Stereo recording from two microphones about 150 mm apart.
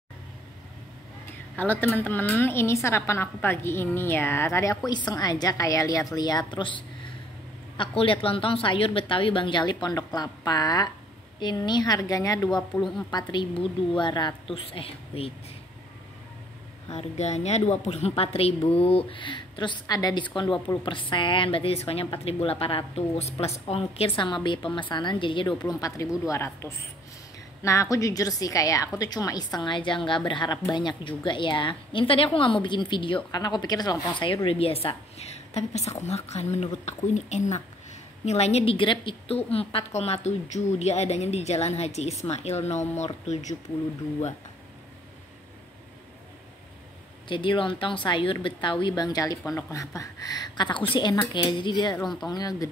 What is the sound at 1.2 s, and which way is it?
A woman's voice, 15° left (ahead or behind).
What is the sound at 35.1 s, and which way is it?
A woman's voice, 45° left (ahead or behind).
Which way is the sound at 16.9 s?
45° left (ahead or behind).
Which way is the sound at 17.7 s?
45° left (ahead or behind).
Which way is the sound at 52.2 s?
25° left (ahead or behind).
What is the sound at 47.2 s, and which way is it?
Speech, 35° left (ahead or behind).